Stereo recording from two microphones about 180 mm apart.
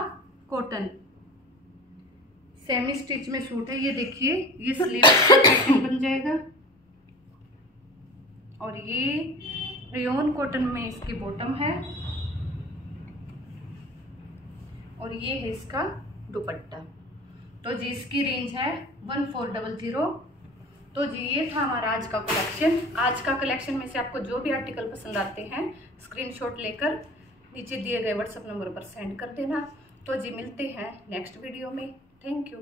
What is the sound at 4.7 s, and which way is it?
Speech, 25° left (ahead or behind).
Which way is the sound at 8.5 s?
15° right (ahead or behind).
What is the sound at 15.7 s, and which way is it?
A woman's voice, 20° right (ahead or behind).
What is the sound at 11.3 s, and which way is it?
A woman's voice, 35° right (ahead or behind).